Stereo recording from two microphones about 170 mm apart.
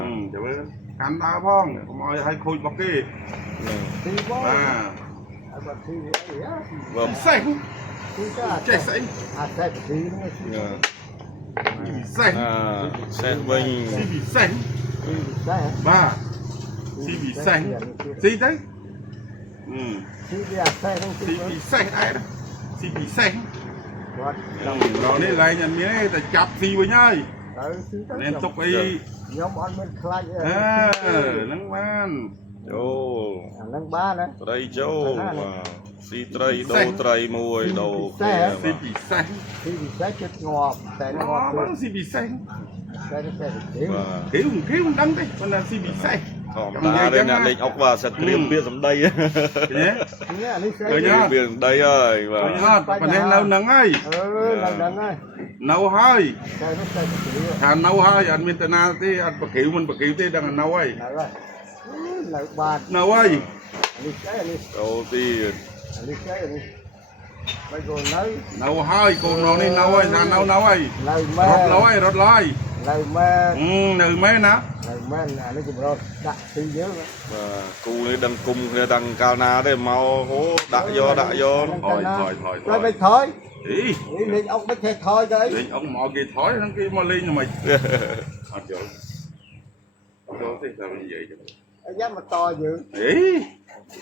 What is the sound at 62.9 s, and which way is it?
A man's voice, 50° right (ahead or behind).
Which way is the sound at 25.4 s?
60° right (ahead or behind).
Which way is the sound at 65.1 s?
25° left (ahead or behind).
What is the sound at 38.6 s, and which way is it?
Speech, 65° right (ahead or behind).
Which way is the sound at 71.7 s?
60° right (ahead or behind).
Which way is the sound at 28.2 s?
65° right (ahead or behind).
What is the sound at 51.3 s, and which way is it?
Speech, 20° left (ahead or behind).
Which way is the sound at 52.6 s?
55° right (ahead or behind).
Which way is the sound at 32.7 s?
25° left (ahead or behind).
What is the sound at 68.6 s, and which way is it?
Speech, 60° right (ahead or behind).